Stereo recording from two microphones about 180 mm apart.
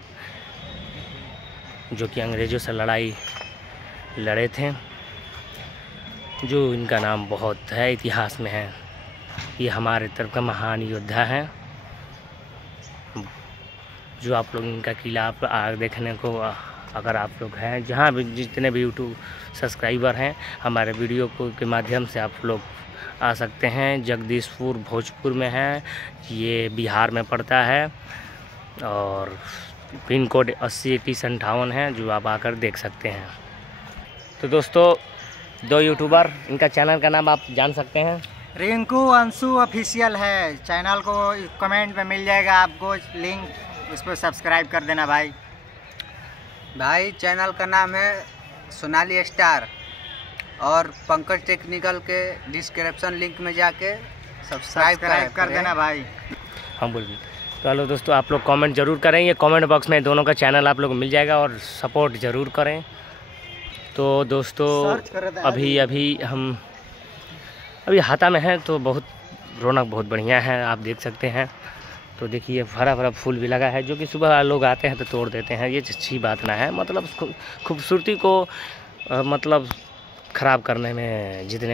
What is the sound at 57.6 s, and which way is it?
A man's voice, 10° left (ahead or behind).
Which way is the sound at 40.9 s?
5° right (ahead or behind).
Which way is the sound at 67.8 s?
5° right (ahead or behind).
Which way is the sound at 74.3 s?
5° left (ahead or behind).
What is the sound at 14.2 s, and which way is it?
Speech, centre (ahead or behind).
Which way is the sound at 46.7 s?
25° right (ahead or behind).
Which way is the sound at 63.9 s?
5° left (ahead or behind).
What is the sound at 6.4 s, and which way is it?
Speech, centre (ahead or behind).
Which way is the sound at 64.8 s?
5° right (ahead or behind).